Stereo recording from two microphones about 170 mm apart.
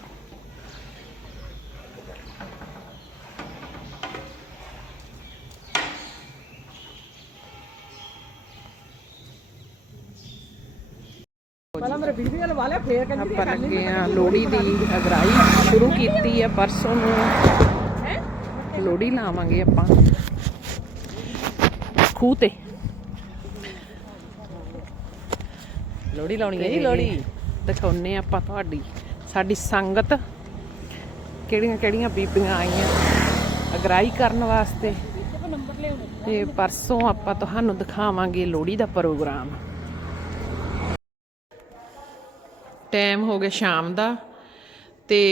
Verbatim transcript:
ਆਪਾਂ ਲੱਗੇ ਆ ਲੋਹੜੀ ਦੀ ਅਗਰਾਈ ਸ਼ੁਰੂ ਕੀਤੀ ਆ ਪਰਸੋਂ ਨੂੰ ਲੋਹੜੀ ਲਾਵਾਂਗੇ ਆਪਾਂ ਖੂਹ ਤੇ ਲੋਹੜੀ ਲਾਉਣੀ ਹੈ ਜੀ ਲੋਹੜੀ ਦਿਖਾਉਣੇ ਆਪਾਂ ਤੁਹਾਡੀ ਸਾਡੀ ਸੰਗਤ ਕਿਹੜੀਆਂ ਕਿਹੜੀਆਂ ਬੀਬੀਆਂ ਆਈਆਂ ਅਗਰਾਈ ਕਰਨ ਵਾਸਤੇ ਤੇ ਪਰਸੋਂ ਆਪਾਂ ਤੁਹਾਨੂੰ ਦਿਖਾਵਾਂਗੇ ਲੋਹੜੀ ਦਾ ਪ੍ਰੋਗਰਾਮ। ਟਾਈਮ ਹੋ ਗਿਆ ਸ਼ਾਮ ਦਾ ਤੇ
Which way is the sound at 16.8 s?
10° left (ahead or behind).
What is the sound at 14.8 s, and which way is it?
Speech, 10° left (ahead or behind).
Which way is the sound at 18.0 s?
Centre (ahead or behind).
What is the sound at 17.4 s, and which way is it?
Vehicle, 20° right (ahead or behind).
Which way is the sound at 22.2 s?
10° left (ahead or behind).